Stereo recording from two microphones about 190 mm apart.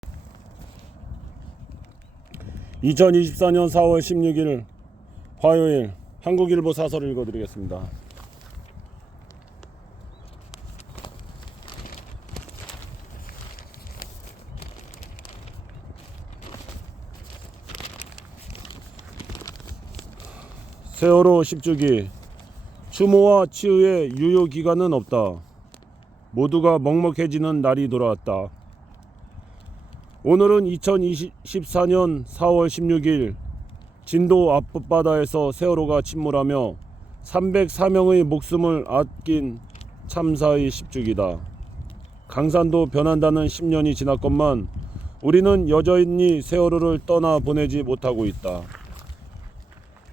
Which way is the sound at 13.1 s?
50° left (ahead or behind).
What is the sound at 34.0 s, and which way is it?
Speech, 5° right (ahead or behind).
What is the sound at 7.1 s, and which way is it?
Speech, 15° left (ahead or behind).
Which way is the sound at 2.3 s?
10° right (ahead or behind).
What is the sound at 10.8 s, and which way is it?
Clip-clop, 30° left (ahead or behind).